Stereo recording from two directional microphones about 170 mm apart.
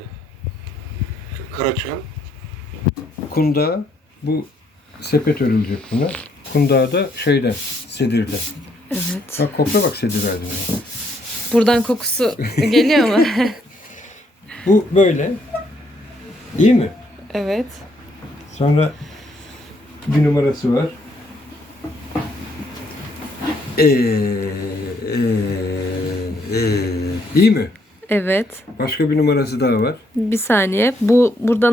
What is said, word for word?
Karaçam. Kundağı, bu sepet örülecek buna. Kundağı da şeyden, sedirden. Evet. Bak kokla bak sedir verdim. Buradan kokusu geliyor mu? Bu böyle. İyi mi? Evet. Sonra bir numarası var. Ee, ee, ee. İyi mi? Evet. Başka bir numarası daha var. Bir saniye. Bu buradan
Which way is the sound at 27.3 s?
70° left (ahead or behind).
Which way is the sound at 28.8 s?
65° left (ahead or behind).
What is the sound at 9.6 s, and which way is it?
Speech, 70° left (ahead or behind).